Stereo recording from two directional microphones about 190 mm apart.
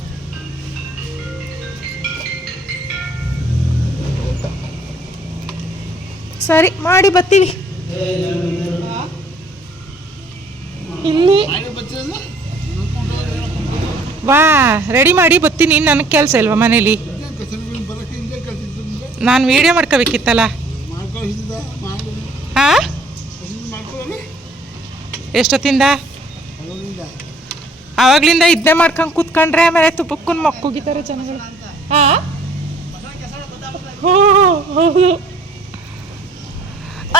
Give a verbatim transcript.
ಸರಿ ಮಾಡಿ ಬರ್ತೀವಿ. ಇಲ್ಲಿ ವಾ ರೆಡಿ ಮಾಡಿ ಬರ್ತೀನಿ. ನನಗೆ ಕೆಲಸ ಇಲ್ವಾ ಮನೇಲಿ? ನಾನು ವಿಡಿಯೋ ಮಾಡ್ಕೋಬೇಕಿತ್ತಲ್ಲ. ಹಾಂ ಎಷ್ಟೊತ್ತಿಂದ? ಆವಾಗ್ಲಿಂದ ಇದ್ದೇ ಮಾಡ್ಕೊಂಡು ಕೂತ್ಕೊಂಡ್ರೆ ಆಮೇಲೆ ತುಪ್ಪಕ್ಕೂ ಮಕ್ಕೂಗಿತಾರೆ ಜನಗಳು. ಹಾಂ ಹ್ಞೂ ಹೌದು.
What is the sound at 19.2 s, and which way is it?
Speech, centre (ahead or behind).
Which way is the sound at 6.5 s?
15° left (ahead or behind).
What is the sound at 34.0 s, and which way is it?
Speech, 40° right (ahead or behind).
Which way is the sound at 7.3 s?
35° left (ahead or behind).